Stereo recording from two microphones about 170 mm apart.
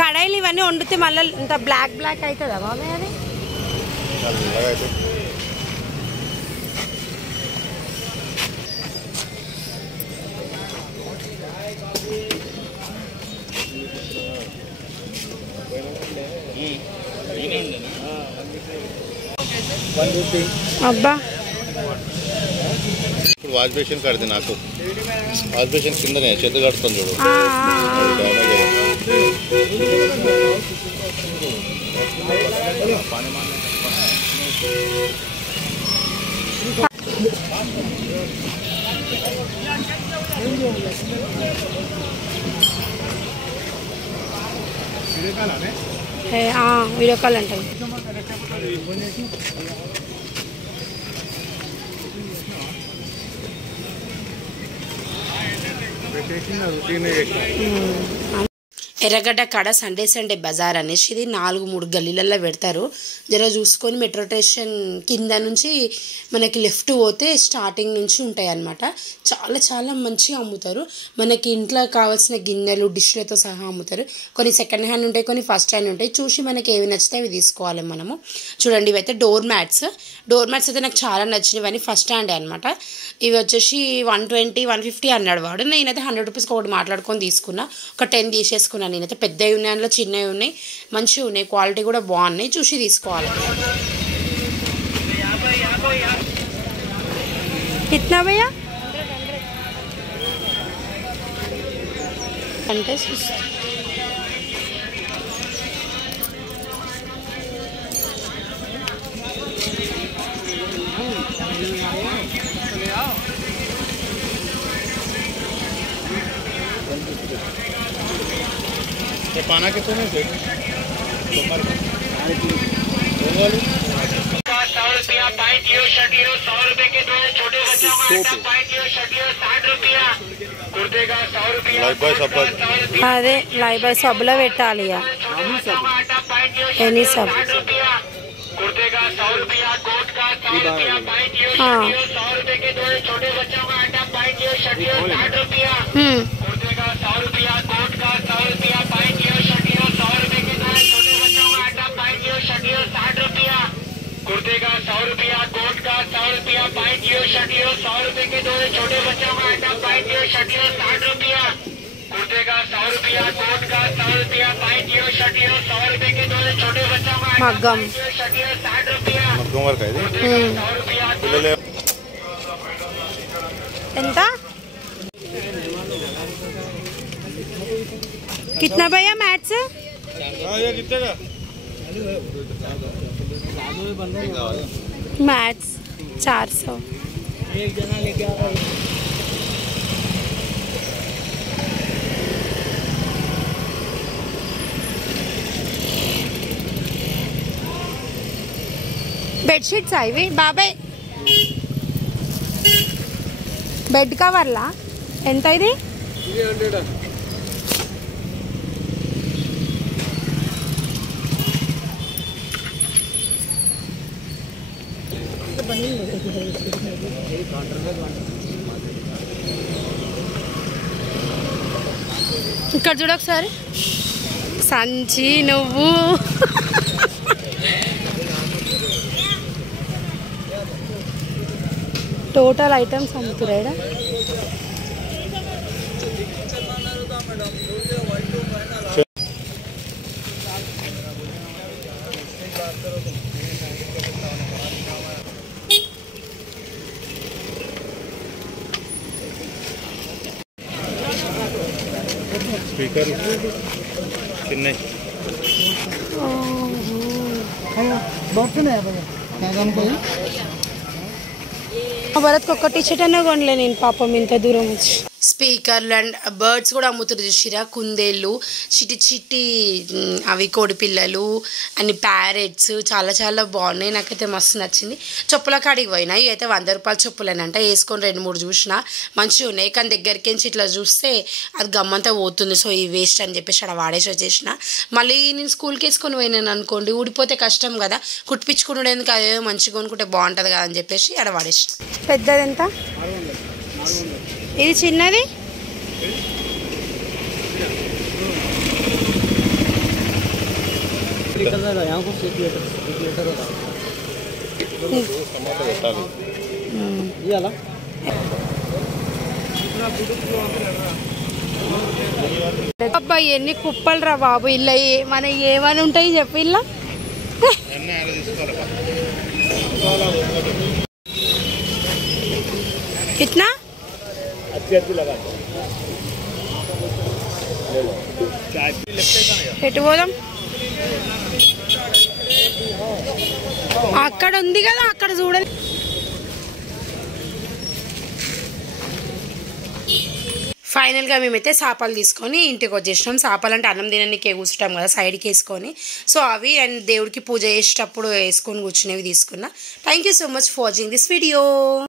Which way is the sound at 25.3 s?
50° right (ahead or behind).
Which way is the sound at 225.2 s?
5° left (ahead or behind).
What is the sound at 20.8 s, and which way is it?
Speech, 5° right (ahead or behind).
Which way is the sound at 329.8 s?
Centre (ahead or behind).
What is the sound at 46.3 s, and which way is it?
Speech, 5° right (ahead or behind).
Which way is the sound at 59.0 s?
5° right (ahead or behind).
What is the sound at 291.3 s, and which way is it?
Speech, 25° right (ahead or behind).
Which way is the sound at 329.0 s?
20° right (ahead or behind).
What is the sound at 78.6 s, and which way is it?
Speech, 5° right (ahead or behind).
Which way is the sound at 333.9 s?
15° left (ahead or behind).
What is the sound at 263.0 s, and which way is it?
Speech, 5° left (ahead or behind).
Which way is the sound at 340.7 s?
10° right (ahead or behind).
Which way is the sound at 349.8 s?
5° right (ahead or behind).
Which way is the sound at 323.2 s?
10° right (ahead or behind).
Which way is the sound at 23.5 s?
55° right (ahead or behind).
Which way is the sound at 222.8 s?
5° right (ahead or behind).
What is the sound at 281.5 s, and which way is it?
Speech, 10° right (ahead or behind).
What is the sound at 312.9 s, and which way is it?
Speech, 5° right (ahead or behind).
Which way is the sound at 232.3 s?
30° right (ahead or behind).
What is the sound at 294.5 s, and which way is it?
Speech, 10° right (ahead or behind).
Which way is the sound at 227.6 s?
25° right (ahead or behind).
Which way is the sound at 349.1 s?
20° left (ahead or behind).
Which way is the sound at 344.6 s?
Centre (ahead or behind).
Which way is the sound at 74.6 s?
15° left (ahead or behind).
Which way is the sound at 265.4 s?
10° right (ahead or behind).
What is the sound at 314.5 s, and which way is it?
Speech, 20° right (ahead or behind).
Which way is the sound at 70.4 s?
30° left (ahead or behind).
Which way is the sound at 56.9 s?
70° right (ahead or behind).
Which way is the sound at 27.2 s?
Centre (ahead or behind).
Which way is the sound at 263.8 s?
20° left (ahead or behind).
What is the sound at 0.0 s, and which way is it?
Speech, 5° right (ahead or behind).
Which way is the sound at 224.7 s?
5° left (ahead or behind).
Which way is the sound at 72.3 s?
20° left (ahead or behind).